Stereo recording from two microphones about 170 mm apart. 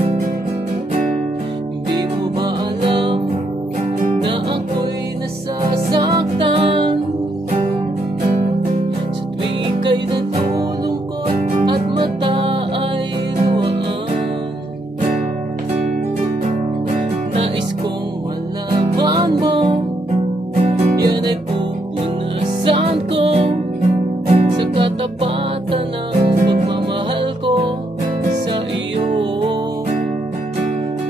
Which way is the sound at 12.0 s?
30° right (ahead or behind).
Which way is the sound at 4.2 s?
30° right (ahead or behind).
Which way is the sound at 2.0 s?
25° right (ahead or behind).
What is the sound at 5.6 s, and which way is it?
Music, 25° right (ahead or behind).